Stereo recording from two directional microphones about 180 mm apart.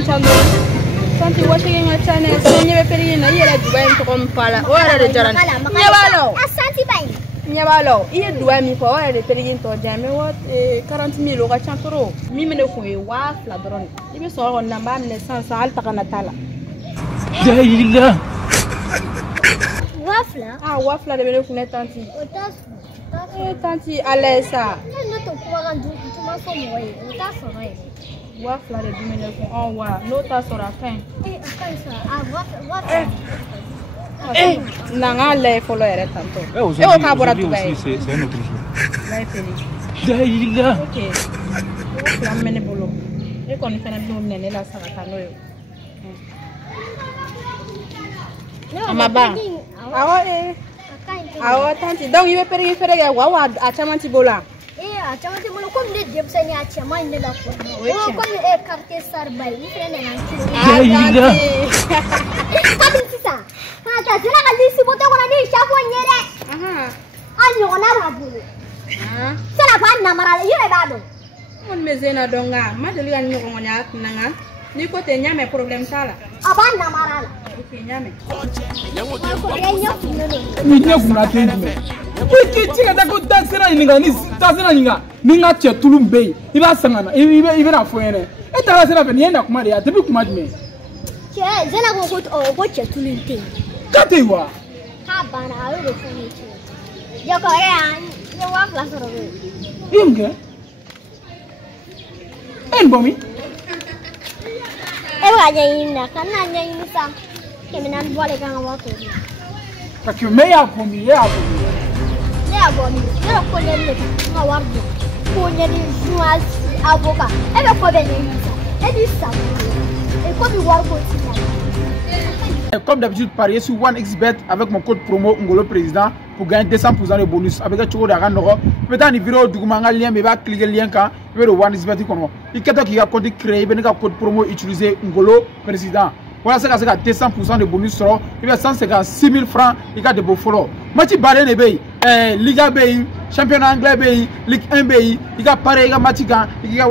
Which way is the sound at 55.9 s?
15° left (ahead or behind).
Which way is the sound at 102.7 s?
10° left (ahead or behind).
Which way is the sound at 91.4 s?
5° right (ahead or behind).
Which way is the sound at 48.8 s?
35° right (ahead or behind).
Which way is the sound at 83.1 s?
15° left (ahead or behind).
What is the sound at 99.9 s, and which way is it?
A man's voice, 10° left (ahead or behind).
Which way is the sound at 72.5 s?
45° left (ahead or behind).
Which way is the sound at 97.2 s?
Centre (ahead or behind).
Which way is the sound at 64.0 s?
15° left (ahead or behind).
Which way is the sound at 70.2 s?
5° left (ahead or behind).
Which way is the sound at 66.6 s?
50° left (ahead or behind).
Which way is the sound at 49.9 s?
20° right (ahead or behind).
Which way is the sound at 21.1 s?
15° right (ahead or behind).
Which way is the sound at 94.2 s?
15° left (ahead or behind).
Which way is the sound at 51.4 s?
10° right (ahead or behind).